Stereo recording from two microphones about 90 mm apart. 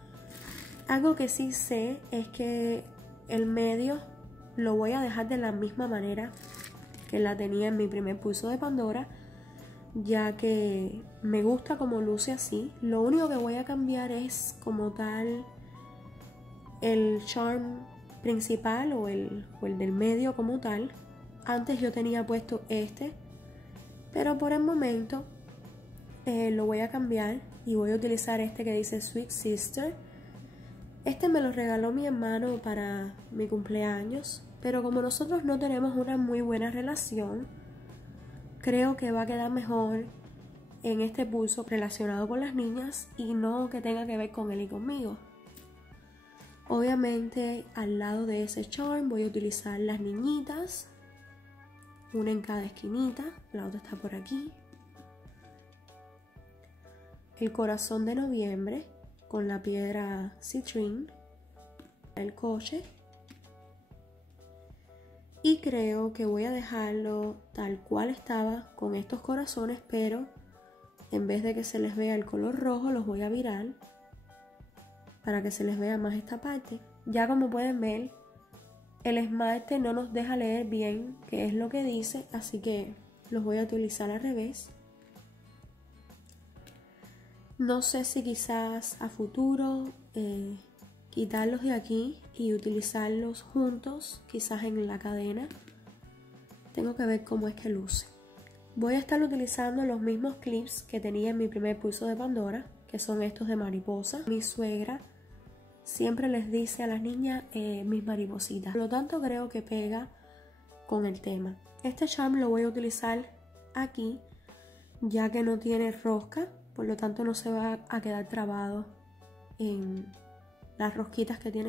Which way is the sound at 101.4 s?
20° left (ahead or behind).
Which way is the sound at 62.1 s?
50° left (ahead or behind).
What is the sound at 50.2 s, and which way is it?
A woman's voice, 50° left (ahead or behind).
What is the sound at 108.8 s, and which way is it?
A woman's voice, 45° left (ahead or behind).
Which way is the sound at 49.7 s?
35° left (ahead or behind).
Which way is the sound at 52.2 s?
50° left (ahead or behind).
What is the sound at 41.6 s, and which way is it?
A woman's voice, 10° left (ahead or behind).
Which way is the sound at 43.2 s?
20° left (ahead or behind).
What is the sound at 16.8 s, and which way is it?
A woman's voice, 25° left (ahead or behind).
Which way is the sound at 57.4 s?
30° left (ahead or behind).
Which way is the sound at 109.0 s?
30° left (ahead or behind).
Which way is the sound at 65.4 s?
40° left (ahead or behind).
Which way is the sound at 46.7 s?
40° left (ahead or behind).